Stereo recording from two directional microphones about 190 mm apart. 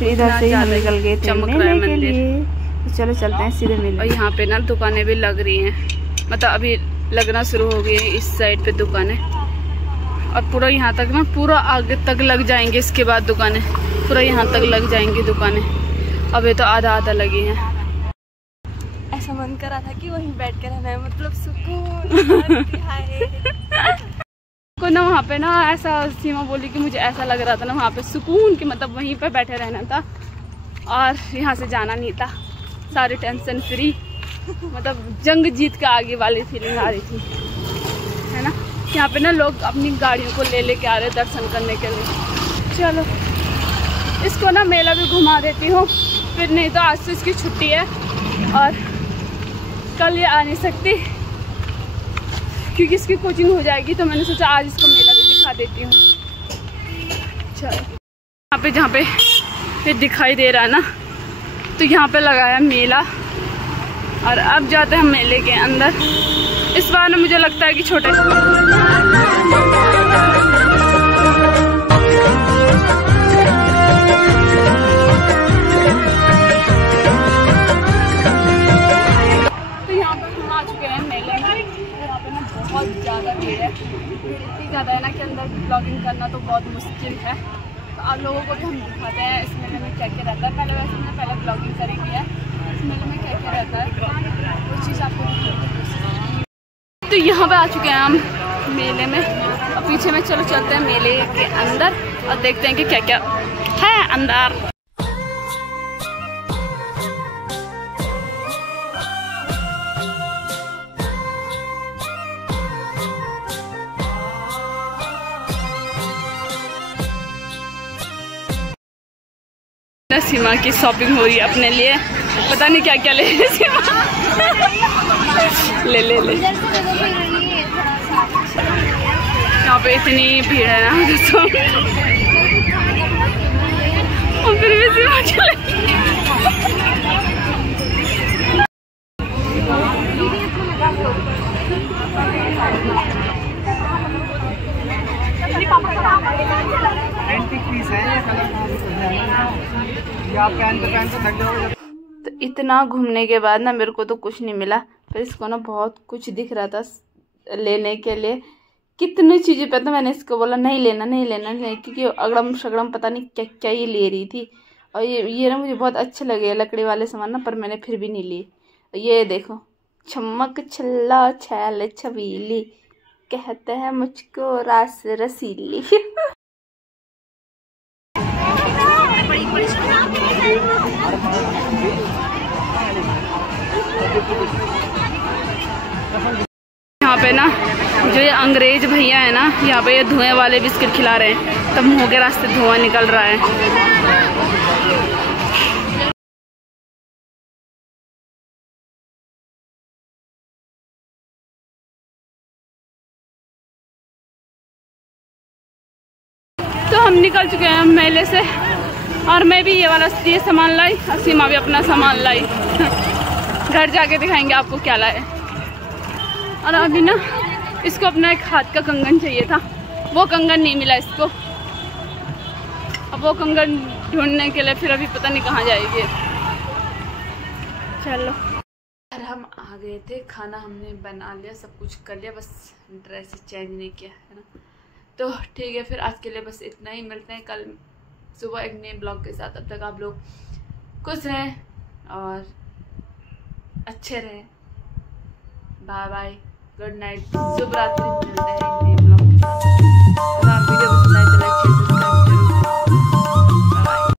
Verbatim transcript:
इधर से हम निकल गए थे मेले के लिए, तो चलो चलते हैं सीधे मेले। और यहाँ पे ना दुकानें भी लग रही हैं, मतलब अभी लगना शुरू हो गई है इस साइड पे दुकानें, और पूरा यहाँ तक ना पूरा आगे तक लग जाएंगे, इसके बाद दुकानें पूरा यहाँ तक लग जाएंगी दुकानें, अभी तो आधा आधा लगी हैं। ऐसा मन कर रहा था कि वहीं बैठ कर रहना है, मतलब सुकून को ना। वहाँ पे ना ऐसा सीमा बोली कि मुझे ऐसा लग रहा था ना वहाँ पे सुकून कि मतलब वहीं पे बैठे रहना था और यहाँ से जाना नहीं था, सारी टेंशन फ्री, मतलब जंग जीत के आगे वाली फीलिंग आ रही थी, है ना। यहाँ पे ना लोग अपनी गाड़ियों को ले लेके आ रहे दर्शन करने के लिए। चलो इसको ना मेला भी घुमा देती हूँ, फिर नहीं तो आज से इसकी छुट्टी है और कल ये आ नहीं सकती क्योंकि इसकी कोचिंग हो जाएगी, तो मैंने सोचा आज इसको मेला भी दिखा देती हूँ। चलो यहाँ पे जहाँ पे ये दिखाई दे रहा है ना, तो यहाँ पे लगाया मेला, और अब जाते हैं मेले के अंदर। इस बार ना मुझे लगता है कि छोटे बहुत ज़्यादा भीड़ है, इतनी ज़्यादा है ना कि अंदर ब्लॉगिंग करना तो बहुत मुश्किल है। तो आप लोगों को भी हम दिखाते हैं इस मेले में क्या क्या रहता है। पहले वैसे हमने पहले ब्लॉगिंग करी की है, इस मेले में क्या क्या रहता है वो चीज़ आपको दिखाने की कोशिश करेंगे। तो यहाँ पे आ चुके हैं हम मेले में, और पीछे में चलो चलते हैं मेले के अंदर और देखते हैं कि क्या क्या है अंदर। सीमा की शॉपिंग हो रही है अपने लिए, पता नहीं क्या क्या ले रही है सीमा। ले ले ले यहाँ पे इतनी भीड़ है ना दोस्तों, और फिर भी सीमा चले। तो इतना घूमने के बाद ना मेरे को तो कुछ नहीं मिला, फिर इसको ना बहुत कुछ दिख रहा था लेने के लिए, कितनी चीज़ें पे, तो मैंने इसको बोला नहीं लेना नहीं लेना नहीं, क्योंकि अगड़म शगड़म पता नहीं क्या क्या ये ले रही थी। और ये ये ना मुझे बहुत अच्छे लगे लकड़ी वाले सामान ना, पर मैंने फिर भी नहीं लिए। ये देखो चमक छल्ला छैल छबीली, कहते हैं मुझको रास रसीली। यहाँ पे ना जो ये अंग्रेज भैया है ना, यहाँ पे ये धुएं वाले बिस्किट खिला रहे हैं, तब मुंह के रास्ते धुआं निकल रहा है। तो हम निकल चुके हैं मेले से, और मैं भी ये वाला ये सामान लाई, और सीमा भी अपना सामान लाई। घर जाके दिखाएंगे आपको क्या लाए। और अभी ना इसको अपना एक हाथ का कंगन चाहिए था, वो कंगन नहीं मिला इसको। अब वो कंगन ढूंढने के लिए फिर अभी पता नहीं कहाँ जाएगी। चलो हम आ गए थे, खाना हमने बना लिया, सब कुछ कर लिया, बस ड्रेस चेंज नहीं किया है ना। तो ठीक है, फिर आज के लिए बस इतना ही, मिलते हैं कल सुबह एक नए ब्लॉग के साथ। अब तक आप लोग खुश रहें और अच्छे रहें। बाय बाय, गुड नाइट, शुभ रात्रि। मिलते हैं एक नए ब्लॉग के साथ। अगर आप वीडियो पसंद आए तो लाइक शेयर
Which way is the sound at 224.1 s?
Centre (ahead or behind).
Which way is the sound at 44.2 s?
15° left (ahead or behind).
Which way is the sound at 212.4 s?
30° right (ahead or behind).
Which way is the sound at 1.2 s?
5° left (ahead or behind).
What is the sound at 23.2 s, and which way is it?
Vehicle, 10° left (ahead or behind).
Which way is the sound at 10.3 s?
15° left (ahead or behind).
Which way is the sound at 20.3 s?
5° right (ahead or behind).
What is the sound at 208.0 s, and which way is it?
A woman's voice, 5° left (ahead or behind).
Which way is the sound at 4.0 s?
15° left (ahead or behind).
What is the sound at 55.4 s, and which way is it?
Car alarm, 15° left (ahead or behind).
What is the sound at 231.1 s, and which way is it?
A woman's voice, centre (ahead or behind).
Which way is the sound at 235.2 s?
Centre (ahead or behind).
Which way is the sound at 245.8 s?
5° right (ahead or behind).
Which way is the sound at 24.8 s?
Centre (ahead or behind).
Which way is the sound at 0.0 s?
5° right (ahead or behind).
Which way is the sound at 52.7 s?
10° left (ahead or behind).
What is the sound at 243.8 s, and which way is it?
A woman's voice, 5° right (ahead or behind).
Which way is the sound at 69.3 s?
Centre (ahead or behind).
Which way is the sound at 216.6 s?
5° left (ahead or behind).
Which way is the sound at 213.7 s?
Centre (ahead or behind).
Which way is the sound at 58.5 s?
5° left (ahead or behind).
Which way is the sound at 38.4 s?
5° left (ahead or behind).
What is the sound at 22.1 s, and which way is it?
Speech, 10° left (ahead or behind).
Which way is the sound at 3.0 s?
10° right (ahead or behind).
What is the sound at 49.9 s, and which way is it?
Speech, 10° left (ahead or behind).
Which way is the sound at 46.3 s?
10° left (ahead or behind).